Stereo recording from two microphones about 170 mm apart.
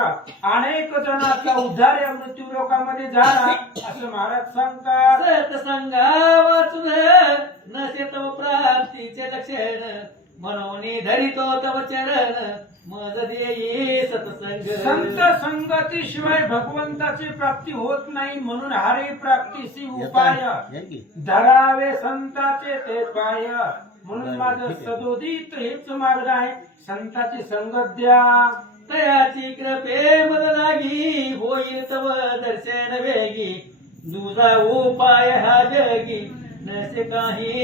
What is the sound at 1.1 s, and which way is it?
Speech, 30° left (ahead or behind).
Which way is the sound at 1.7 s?
10° left (ahead or behind).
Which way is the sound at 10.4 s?
20° right (ahead or behind).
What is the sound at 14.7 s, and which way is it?
A man's voice, 10° left (ahead or behind).